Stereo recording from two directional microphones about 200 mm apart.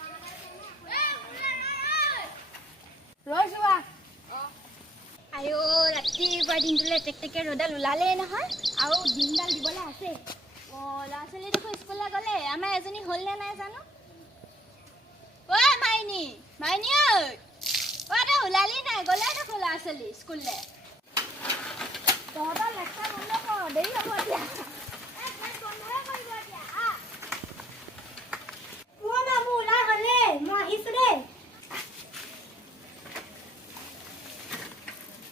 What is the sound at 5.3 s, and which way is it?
Speech, centre (ahead or behind).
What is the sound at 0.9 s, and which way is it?
Children playing, 50° left (ahead or behind).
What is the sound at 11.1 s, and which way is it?
Speech, centre (ahead or behind).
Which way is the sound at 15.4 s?
Centre (ahead or behind).